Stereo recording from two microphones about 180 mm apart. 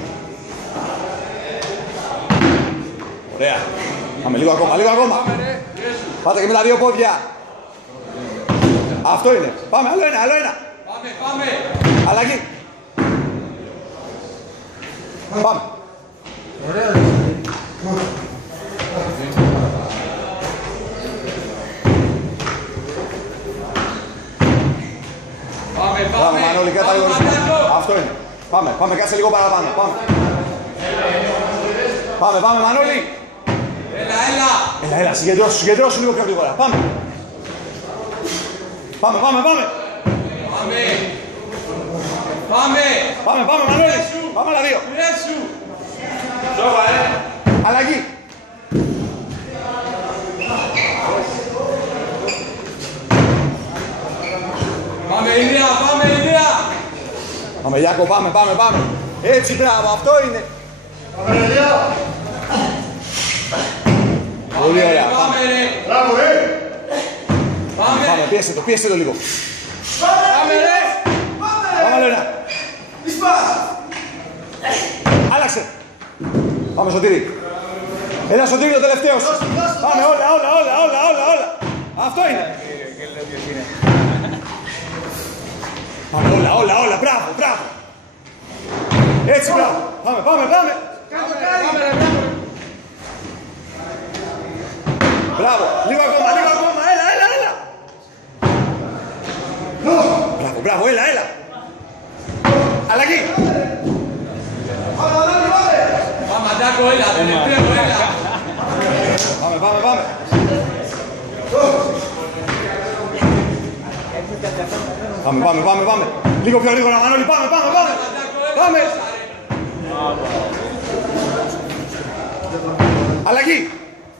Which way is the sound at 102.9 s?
55° left (ahead or behind).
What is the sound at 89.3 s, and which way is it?
Speech, 50° left (ahead or behind).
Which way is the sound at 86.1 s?
55° left (ahead or behind).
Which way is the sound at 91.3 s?
60° right (ahead or behind).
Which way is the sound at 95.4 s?
50° left (ahead or behind).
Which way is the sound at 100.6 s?
50° left (ahead or behind).